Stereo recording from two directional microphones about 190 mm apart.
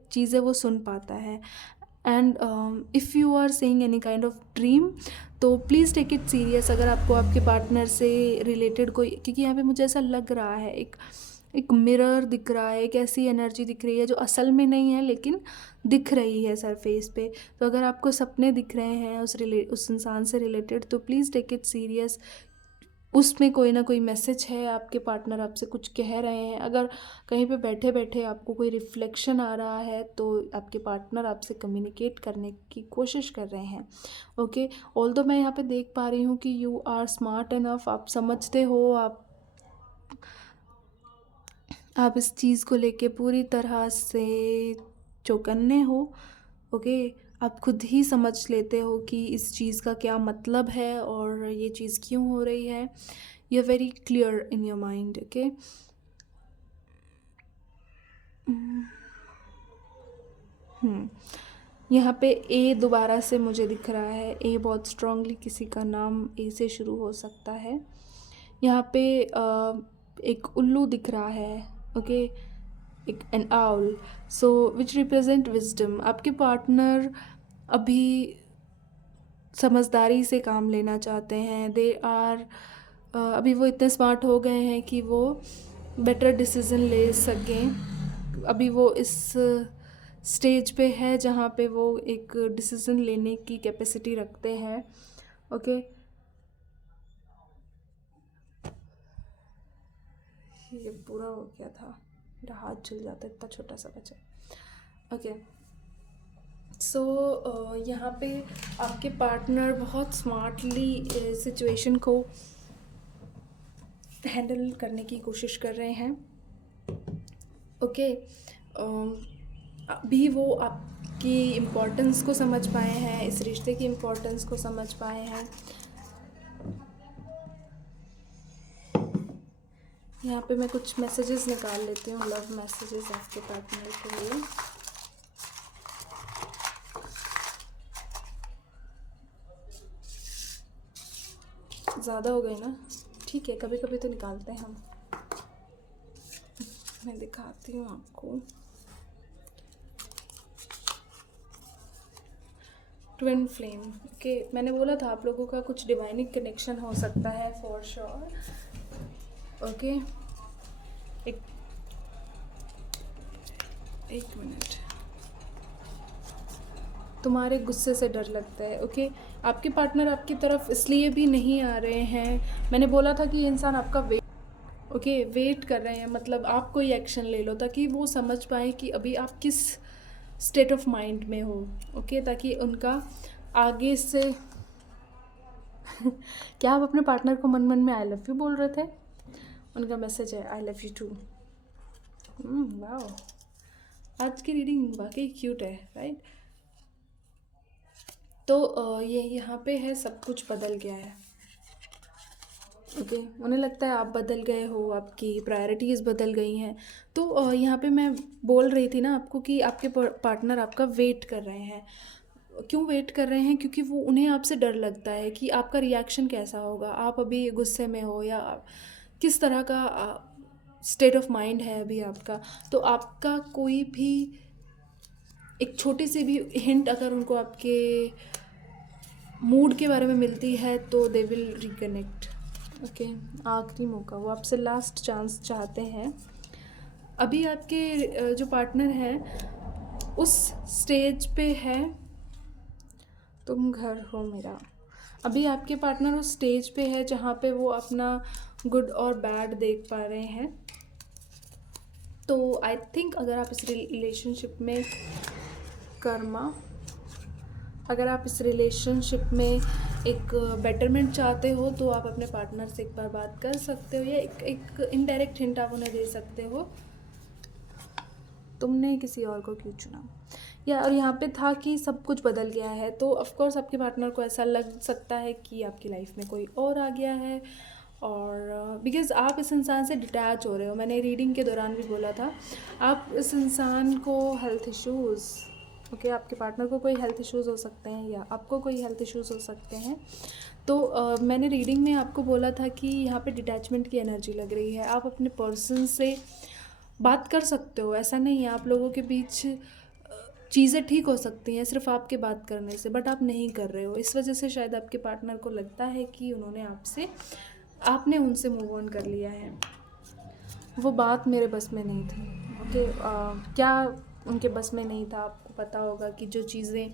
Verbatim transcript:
चीज़ें वो सुन पाता है। And if you are saying any kind of dream तो प्लीज़ टेक इट सीरियस। अगर आपको आपके पार्टनर से रिलेटेड कोई, क्योंकि यहाँ पे मुझे ऐसा लग रहा है एक एक मिरर दिख रहा है, एक ऐसी एनर्जी दिख रही है जो असल में नहीं है लेकिन दिख रही है सरफेस पे। तो अगर आपको सपने दिख रहे हैं उस रिले उस इंसान से रिलेटेड तो प्लीज़ टेक इट सीरियस। उसमें कोई ना कोई मैसेज है, आपके पार्टनर आपसे कुछ कह रहे हैं। अगर कहीं पे बैठे बैठे आपको कोई रिफ्लेक्शन आ रहा है तो आपके पार्टनर आपसे कम्युनिकेट करने की कोशिश कर रहे हैं। ओके, ऑल्दो मैं यहाँ पे देख पा रही हूँ कि यू आर स्मार्ट इनफ, आप समझते हो, आप आप इस चीज़ को लेके पूरी तरह से चौकन्ने हो। ओके, आप खुद ही समझ लेते हो कि इस चीज़ का क्या मतलब है और ये चीज़ क्यों हो रही है। You are very clear in your mind. Okay, हम्म यहाँ पे ए दोबारा से मुझे दिख रहा है। ए बहुत स्ट्रांगली किसी का नाम ए से शुरू हो सकता है। यहाँ पे आ, एक उल्लू दिख रहा है। ओके, एक N owl, so which represent wisdom. आपके पार्टनर अभी समझदारी से काम लेना चाहते हैं। दे आर अभी वो इतने स्मार्ट हो गए हैं कि वो बेटर डिसीज़न ले सकें। अभी वो इस स्टेज पे है जहाँ पे वो एक डिसीज़न लेने की कैपेसिटी रखते हैं। ओके, ये पूरा हो गया था, मेरा हाथ जल जाता है, इतना छोटा सा बचा। ओके, सो यहाँ पे आपके पार्टनर बहुत स्मार्टली सिचुएशन को हैंडल करने की कोशिश कर रहे हैं। ओके, अभी वो आपकी इम्पोर्टेंस को समझ पाए हैं, इस रिश्ते की इम्पोर्टेंस को समझ पाए हैं। यहाँ पे मैं कुछ मैसेजेस निकाल लेती हूँ, लव मैसेजेस आपके पार्टनर के लिए। ज़्यादा हो गए ना, ठीक है, कभी कभी तो निकालते हैं हम। मैं दिखाती हूँ आपको। ट्विन फ्लेम, ओके, मैंने बोला था आप लोगों का कुछ डिवाइनिक कनेक्शन हो सकता है फॉर श्योर। ओके, एक एक मिनट, तुम्हारे गुस्से से डर लगता है। ओके, आपके पार्टनर आपकी तरफ इसलिए भी नहीं आ रहे हैं, मैंने बोला था कि ये इंसान आपका वेट ओके okay, वेट कर रहे हैं, मतलब आप कोई एक्शन ले लो ताकि वो समझ पाए कि अभी आप किस स्टेट ऑफ माइंड में हो। ओके okay, ताकि उनका आगे से क्या आप अपने पार्टनर को मन मन में आई लव यू बोल रहे थे? उनका मैसेज है I love you to. Wow, आज की रीडिंग वाकई क्यूट है, राइट। तो ये यहाँ पे है सब कुछ बदल गया है। ओके okay, उन्हें लगता है आप बदल गए हो, आपकी प्रायोरिटीज़ बदल गई हैं। तो यहाँ पे मैं बोल रही थी ना आपको कि आपके पार्टनर आपका वेट कर रहे हैं। क्यों वेट कर रहे हैं? क्योंकि वो उन्हें आपसे डर लगता है कि आपका रिएक्शन कैसा होगा, आप अभी गुस्से में हो या किस तरह का स्टेट ऑफ माइंड है अभी आपका। तो आपका कोई भी एक छोटी सी भी हिंट अगर उनको आपके मूड के बारे में मिलती है तो दे विल रिकनेक्ट। ओके, आखिरी मौका, वो आपसे लास्ट चांस चाहते हैं। अभी आपके जो पार्टनर हैं उस स्टेज पे है, तुम घर हो मेरा। अभी आपके पार्टनर उस स्टेज पे है जहाँ पे वो अपना गुड और बैड देख पा रहे हैं। तो आई थिंक अगर आप इस रिलेशनशिप में कर्मा अगर आप इस रिलेशनशिप में एक बेटरमेंट चाहते हो तो आप अपने पार्टनर से एक बार बात कर सकते हो, या एक एक इनडायरेक्ट हिंट आप उन्हें दे सकते हो। तुमने किसी और को क्यों चुना? या और यहाँ पे था कि सब कुछ बदल गया है, तो ऑफ कोर्स आपके पार्टनर को ऐसा लग सकता है कि आपकी लाइफ में कोई और आ गया है, और बिकॉज़ आप इस इंसान से डिटैच हो रहे हो। मैंने रीडिंग के दौरान भी बोला था, आप इस इंसान को हेल्थ इश्यूज़ ओके okay, आपके पार्टनर को कोई हेल्थ इश्यूज़ हो सकते हैं या आपको कोई हेल्थ इश्यूज़ हो सकते हैं। तो uh, मैंने रीडिंग में आपको बोला था कि यहाँ पे डिटैचमेंट की एनर्जी लग रही है। आप अपने पर्सन से बात कर सकते हो, ऐसा नहीं है, आप लोगों के बीच चीज़ें ठीक हो सकती हैं सिर्फ आपके बात करने से, बट आप नहीं कर रहे हो। इस वजह से शायद आपके पार्टनर को लगता है कि उन्होंने आपसे आपने उनसे मूव ऑन कर लिया है। वो बात मेरे बस में नहीं थी। ओके okay, uh, क्या उनके बस में नहीं था? आपको पता होगा कि जो चीज़ें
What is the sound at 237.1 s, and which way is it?
A woman's voice, 45° right (ahead or behind).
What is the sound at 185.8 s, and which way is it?
A woman's voice, 20° right (ahead or behind).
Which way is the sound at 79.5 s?
45° right (ahead or behind).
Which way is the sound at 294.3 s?
40° right (ahead or behind).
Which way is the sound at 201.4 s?
5° right (ahead or behind).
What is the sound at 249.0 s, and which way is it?
A woman's voice, 40° right (ahead or behind).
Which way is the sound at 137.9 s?
20° right (ahead or behind).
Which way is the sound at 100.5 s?
20° right (ahead or behind).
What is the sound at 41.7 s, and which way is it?
A woman's voice, 45° right (ahead or behind).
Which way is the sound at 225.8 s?
45° right (ahead or behind).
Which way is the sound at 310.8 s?
25° right (ahead or behind).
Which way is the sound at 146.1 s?
10° right (ahead or behind).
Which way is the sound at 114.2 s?
40° right (ahead or behind).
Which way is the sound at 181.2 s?
40° right (ahead or behind).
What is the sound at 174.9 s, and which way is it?
A woman's voice, 30° right (ahead or behind).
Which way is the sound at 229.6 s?
45° right (ahead or behind).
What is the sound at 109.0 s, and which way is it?
A woman's voice, 40° right (ahead or behind).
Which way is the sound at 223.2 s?
40° right (ahead or behind).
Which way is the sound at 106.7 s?
30° right (ahead or behind).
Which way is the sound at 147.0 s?
35° right (ahead or behind).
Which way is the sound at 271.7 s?
25° right (ahead or behind).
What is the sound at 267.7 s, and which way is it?
Chopping, 5° right (ahead or behind).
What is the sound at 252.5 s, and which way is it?
A woman's voice, 45° right (ahead or behind).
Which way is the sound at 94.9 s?
10° right (ahead or behind).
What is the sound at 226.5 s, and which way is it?
A woman's voice, 40° right (ahead or behind).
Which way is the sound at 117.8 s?
45° right (ahead or behind).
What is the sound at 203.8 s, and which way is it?
A woman's voice, 20° right (ahead or behind).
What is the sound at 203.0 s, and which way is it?
A woman's voice, 20° right (ahead or behind).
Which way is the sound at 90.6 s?
45° right (ahead or behind).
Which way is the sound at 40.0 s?
50° right (ahead or behind).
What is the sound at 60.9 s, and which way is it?
A woman's voice, 40° right (ahead or behind).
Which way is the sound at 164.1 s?
40° right (ahead or behind).